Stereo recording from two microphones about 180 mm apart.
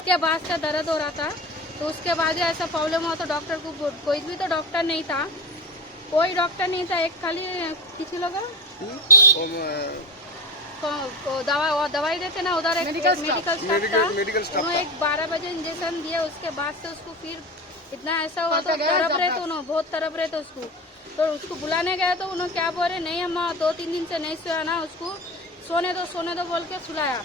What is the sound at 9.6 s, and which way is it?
Speech, 65° left (ahead or behind).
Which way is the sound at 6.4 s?
10° left (ahead or behind).